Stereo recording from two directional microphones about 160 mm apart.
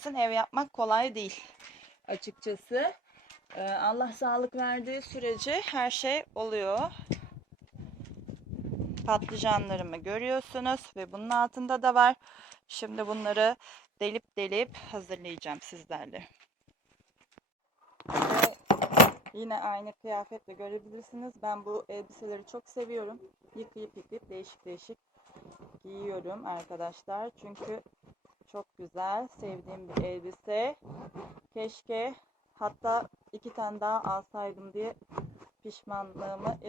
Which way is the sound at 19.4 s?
20° right (ahead or behind).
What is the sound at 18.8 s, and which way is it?
Keys jangling, 55° left (ahead or behind).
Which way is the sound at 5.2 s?
45° left (ahead or behind).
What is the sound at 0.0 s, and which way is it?
A woman's voice, 25° left (ahead or behind).